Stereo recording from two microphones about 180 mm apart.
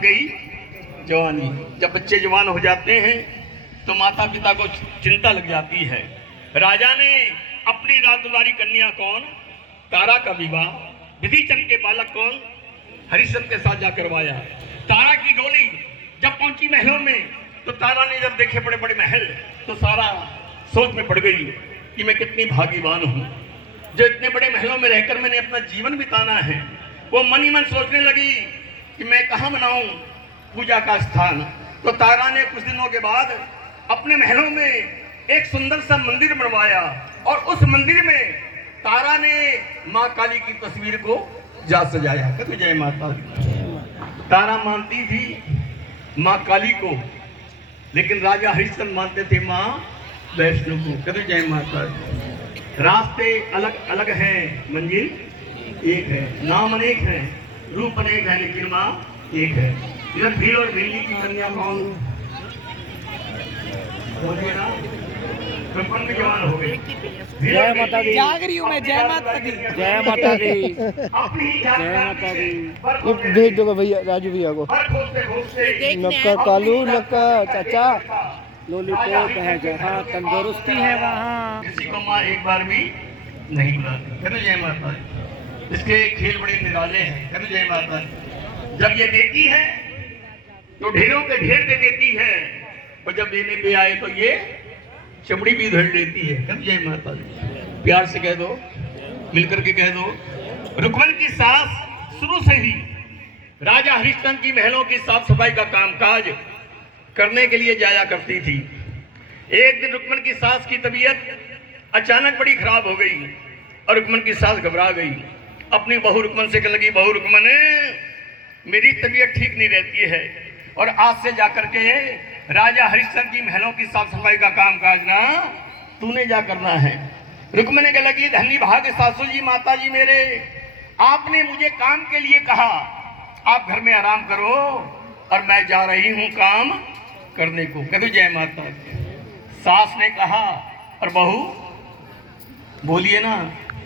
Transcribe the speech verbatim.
गई जवानी। जब बच्चे जवान हो जाते हैं तो माता पिता को चिंता लग जाती है। राजा ने अपनी रात दुलारी कन्या कौन, तारा का विवाह विधिचंद के बालक कौन, हरिश्चंद्र के साथ जा करवाया। तारा की डोली जब पहुंची महलों में तो तारा ने जब देखे बड़े बड़े महल तो सारा सोच में पड़ गई कि मैं कितनी भाग्यवान हूँ जो इतने बड़े महलों में रहकर मैंने अपना जीवन बिताना है। वो मन ही मन सोचने लगी कि मैं कहाँ बनाऊं पूजा का स्थान। तो तारा ने कुछ दिनों के बाद अपने महलों में एक सुंदर सा मंदिर बनवाया और उस मंदिर में तारा ने माँ काली की तस्वीर को जा सजाया। कहते जय माता दी। तारा मानती थी माँ काली को, लेकिन राजा हरिश्चंद्र मानते थे माँ वैष्णो को। कहते जय माता दी। रास्ते अलग अलग हैं, मंजिल एक है, नाम अनेक है, रूप अनेक है, लेकिन माँ एक है। इधर भीड़ और भिल्ली की कन्या कौन बोलिए ना, संपन्न में जवान हो गई। जय माता दी। जाग रही हूँ मैं। जय माता दी। जय माता दी। जय माता दी। भेज दो भैया, राजू भैया को। नक्का कालू, नक्का चाचा लॉलीपॉप है जहाँ तंदुरुस्ती है वहाँ। किसी को माँ एक बार भी नहीं बुलाती। कहते जय माता दी। इसके खेल बड़े निराले हैं। कहते जय माता दी। जब ये देती है तो ढेरों के ढेर दे देती है, और जब देने पे आए तो ये चमड़ी भी धड़ लेती है। कहते जय माता दी। प्यार से कह दो, मिलकर के कह दो। रुक्मन की सास शुरू से ही राजा हरिश्चंद्र की महलों की साफ सफाई का कामकाज करने के लिए जाया करती थी। एक दिन रुक्मन की सास की तबीयत अचानक बड़ी खराब हो गई और रुक्मन की सास घबरा गई। अपनी बहू रुक्मन से कहने लगी, बहू रुक्मन मेरी तबीयत ठीक नहीं रहती है और आज से जाकर के राजा हरिश्चंद्र की महलों की साफ सफाई का कामकाज ना तूने जा करना है। रुक्मन ने कह लगी, धन्य भाग्य सासू जी, माता जी मेरे, आपने मुझे काम के लिए कहा, आप घर में आराम करो और मैं जा रही हूँ काम करने को। कहते जय माता। सास ने कहा और बहू बोलिए ना,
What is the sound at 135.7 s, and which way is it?
A man's voice, 55° right (ahead or behind).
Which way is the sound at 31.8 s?
35° right (ahead or behind).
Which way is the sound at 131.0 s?
40° right (ahead or behind).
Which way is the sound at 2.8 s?
30° left (ahead or behind).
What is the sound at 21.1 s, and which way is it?
A man's voice, 40° left (ahead or behind).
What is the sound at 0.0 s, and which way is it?
Speech, 50° right (ahead or behind).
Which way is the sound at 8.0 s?
45° left (ahead or behind).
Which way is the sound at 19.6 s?
40° left (ahead or behind).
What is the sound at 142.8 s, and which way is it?
A man's voice, 25° right (ahead or behind).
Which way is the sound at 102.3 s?
35° right (ahead or behind).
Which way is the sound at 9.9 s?
50° left (ahead or behind).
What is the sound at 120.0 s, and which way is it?
A man's voice, 50° right (ahead or behind).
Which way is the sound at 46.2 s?
90° left.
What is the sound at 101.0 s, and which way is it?
A man's voice, 45° right (ahead or behind).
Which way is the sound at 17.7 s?
80° left.